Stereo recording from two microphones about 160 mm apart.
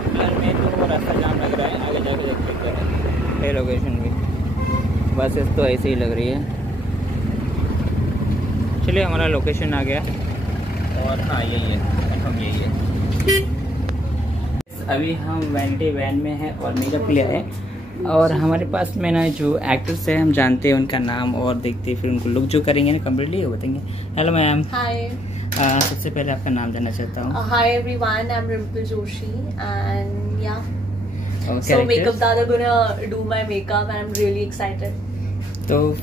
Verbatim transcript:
फिलहाल मेन तो रास्ता जाम लग रहा है, आगे जाके चेक करें ये लोकेशन भी। बसेस तो ऐसे ही लग रही है। चलिए हमारा लोकेशन आ गया और हाँ यही है, कंफर्म यही है। अभी हम वैनिटी वैन में हैं और मेकअप के लिए आए और हमारे पास में ना जो एक्टर्स हैं हम जानते हैं उनका नाम और देखते फिर उनको लुक जो करेंगे ना कम्प्लीटली वो बताएंगे। Hello ma'am. हाय। सबसे पहले आपका नाम जानना चाहता हूँ। Hi everyone, I am Rimple Joshi and या सो मेकअप दादा gonna do my makeup and I am really excited. तो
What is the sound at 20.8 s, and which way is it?
Speech, 30° left (ahead or behind).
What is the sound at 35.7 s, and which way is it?
Speech, 55° left (ahead or behind).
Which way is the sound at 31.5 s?
60° left (ahead or behind).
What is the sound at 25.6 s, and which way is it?
Speech, 55° left (ahead or behind).